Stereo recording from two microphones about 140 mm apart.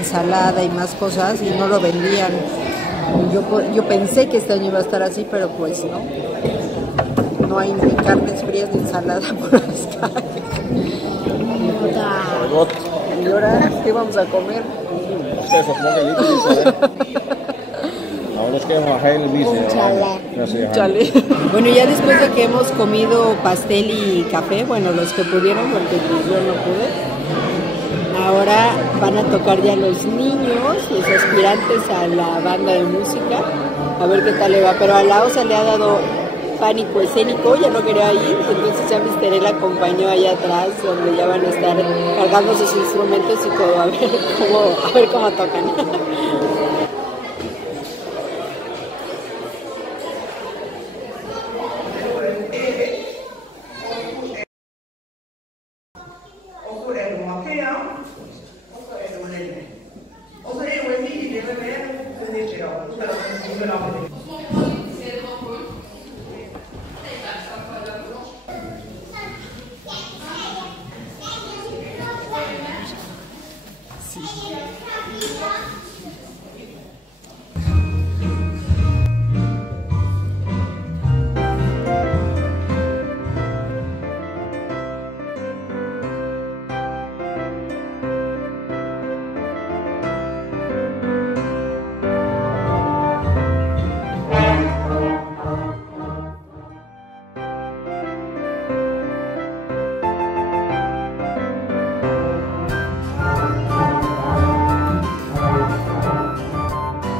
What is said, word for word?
ensalada y más cosas y no lo vendían. Yo, yo pensé que este año iba a estar así, pero pues no. No hay ni carnes frías ni ensalada por las calles. ¿Y ahora qué vamos a comer? Chale. Bueno, ya después de que hemos comido pastel y café, bueno, los que pudieron, porque pues yo no pude, ahora van a tocar ya los niños, los aspirantes a la banda de música, a ver qué tal le va. Pero a la Osa le ha dado pánico escénico, ya no quería ir, entonces ya Mister E la acompañó allá atrás, donde ya van a estar cargando sus instrumentos y todo, a ver cómo, a ver cómo tocan.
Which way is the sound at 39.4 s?
5° left (ahead or behind).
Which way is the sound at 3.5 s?
10° left (ahead or behind).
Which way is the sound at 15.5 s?
30° left (ahead or behind).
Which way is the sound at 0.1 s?
5° left (ahead or behind).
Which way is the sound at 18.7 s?
90° left.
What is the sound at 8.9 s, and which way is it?
A woman's voice, 10° left (ahead or behind).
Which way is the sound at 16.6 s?
5° right (ahead or behind).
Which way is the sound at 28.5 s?
5° left (ahead or behind).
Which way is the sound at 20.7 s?
Centre (ahead or behind).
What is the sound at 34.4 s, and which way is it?
Speech, 5° left (ahead or behind).